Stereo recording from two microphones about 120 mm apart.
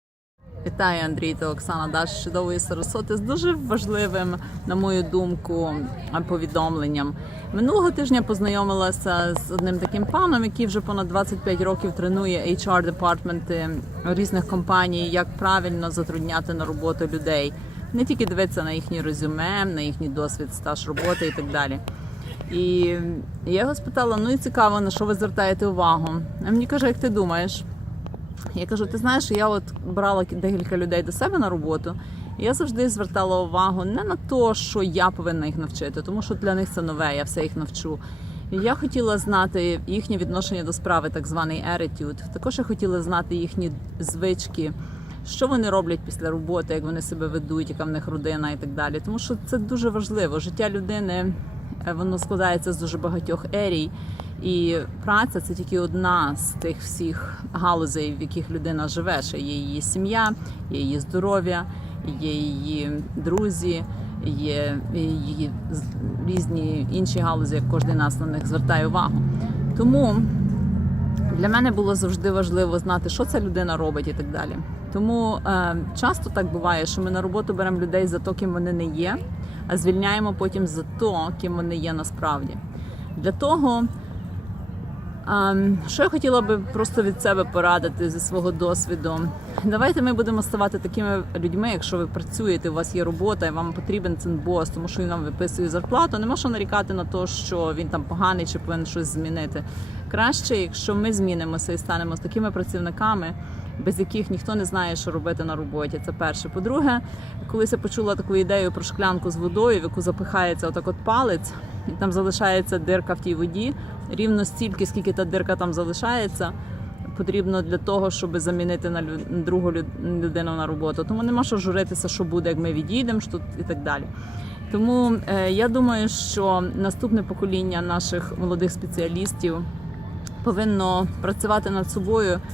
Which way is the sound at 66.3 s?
5° right (ahead or behind).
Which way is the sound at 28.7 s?
Centre (ahead or behind).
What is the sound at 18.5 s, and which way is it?
Speech, 10° right (ahead or behind).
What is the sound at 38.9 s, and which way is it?
Speech, 5° right (ahead or behind).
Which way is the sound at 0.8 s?
Centre (ahead or behind).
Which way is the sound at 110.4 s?
10° right (ahead or behind).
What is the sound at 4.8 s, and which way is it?
Speech, 5° right (ahead or behind).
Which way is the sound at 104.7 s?
10° right (ahead or behind).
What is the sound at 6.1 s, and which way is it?
Speech, 15° right (ahead or behind).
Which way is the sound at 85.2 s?
5° right (ahead or behind).